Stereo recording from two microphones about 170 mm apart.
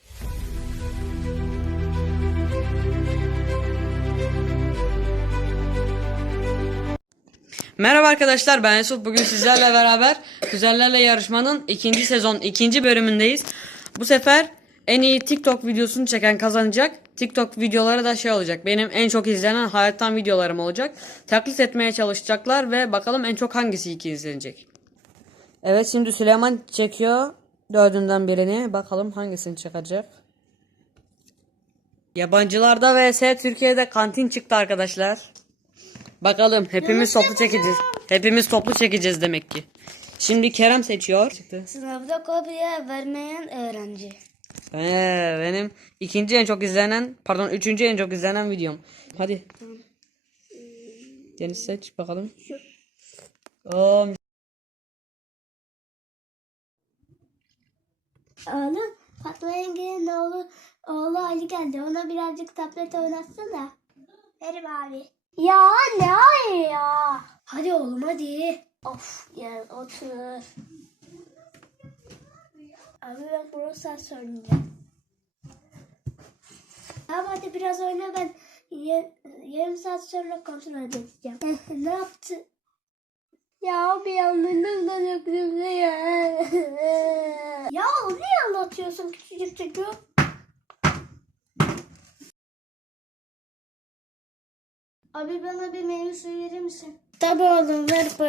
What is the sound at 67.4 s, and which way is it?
A child's voice, centre (ahead or behind).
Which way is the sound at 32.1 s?
70° right (ahead or behind).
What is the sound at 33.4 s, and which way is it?
Speech, 20° left (ahead or behind).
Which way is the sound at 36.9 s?
15° left (ahead or behind).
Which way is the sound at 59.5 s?
Centre (ahead or behind).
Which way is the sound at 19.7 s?
5° left (ahead or behind).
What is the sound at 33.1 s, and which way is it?
Speech, 5° left (ahead or behind).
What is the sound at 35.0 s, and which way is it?
Speech, 15° right (ahead or behind).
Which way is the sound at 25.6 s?
35° right (ahead or behind).